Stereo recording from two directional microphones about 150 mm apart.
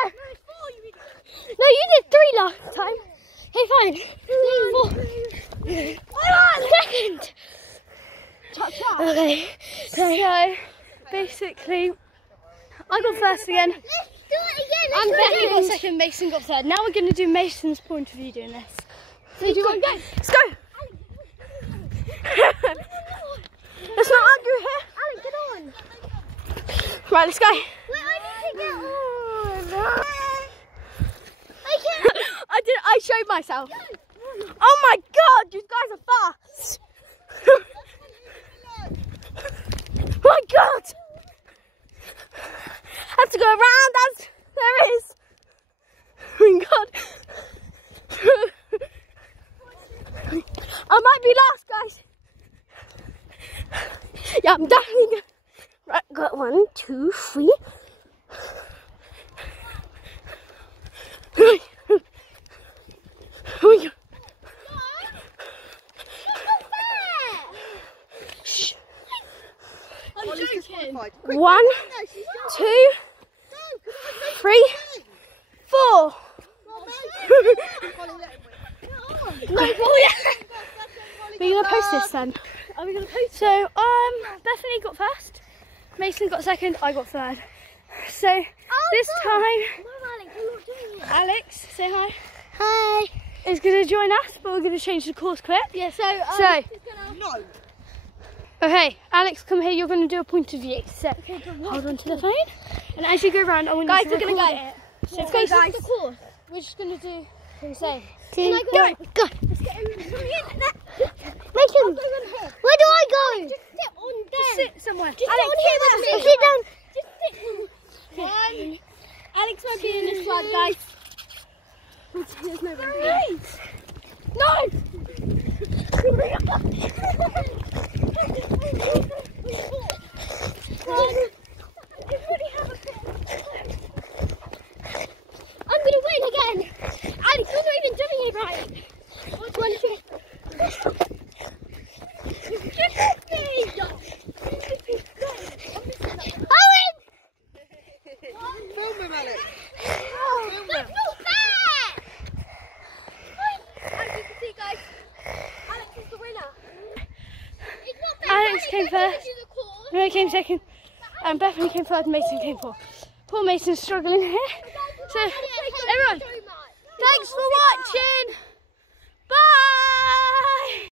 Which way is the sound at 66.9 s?
20° left (ahead or behind).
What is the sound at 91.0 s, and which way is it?
Speech, 60° left (ahead or behind).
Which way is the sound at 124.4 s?
30° left (ahead or behind).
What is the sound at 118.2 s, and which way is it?
A child's voice, 50° left (ahead or behind).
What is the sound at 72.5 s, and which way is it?
Speech, centre (ahead or behind).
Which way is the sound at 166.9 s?
25° right (ahead or behind).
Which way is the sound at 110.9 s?
10° right (ahead or behind).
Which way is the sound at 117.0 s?
35° left (ahead or behind).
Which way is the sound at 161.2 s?
5° right (ahead or behind).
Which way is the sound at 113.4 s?
20° left (ahead or behind).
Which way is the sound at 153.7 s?
10° right (ahead or behind).